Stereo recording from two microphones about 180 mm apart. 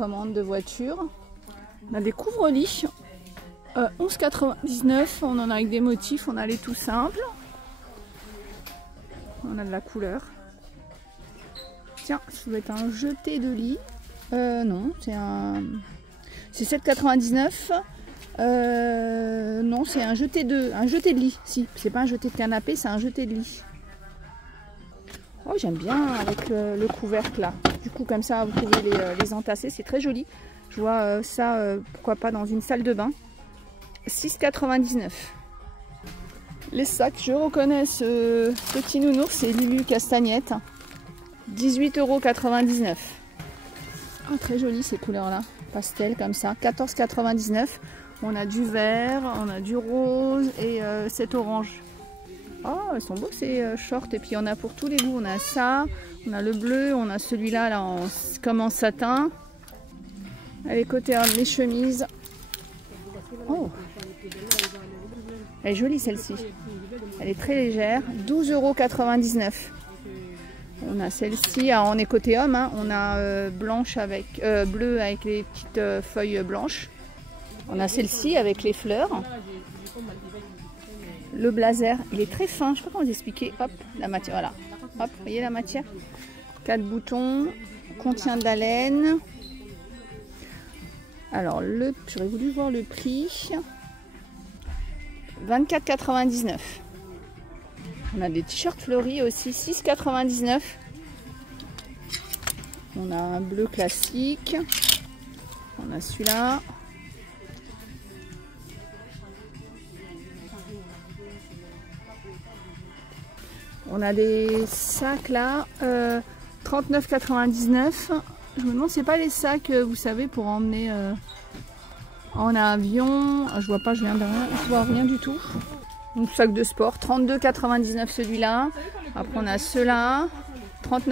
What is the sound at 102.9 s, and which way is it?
Speech, 30° right (ahead or behind).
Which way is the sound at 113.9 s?
20° right (ahead or behind).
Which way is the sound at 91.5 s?
20° right (ahead or behind).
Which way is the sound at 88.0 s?
20° right (ahead or behind).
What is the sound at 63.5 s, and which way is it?
Music, 20° right (ahead or behind).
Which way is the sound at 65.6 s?
10° right (ahead or behind).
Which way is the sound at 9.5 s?
15° right (ahead or behind).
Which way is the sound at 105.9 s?
15° right (ahead or behind).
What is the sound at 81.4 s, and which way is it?
Speech, 10° right (ahead or behind).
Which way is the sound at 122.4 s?
20° right (ahead or behind).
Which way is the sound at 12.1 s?
15° right (ahead or behind).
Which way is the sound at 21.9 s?
20° right (ahead or behind).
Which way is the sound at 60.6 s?
15° right (ahead or behind).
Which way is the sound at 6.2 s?
15° right (ahead or behind).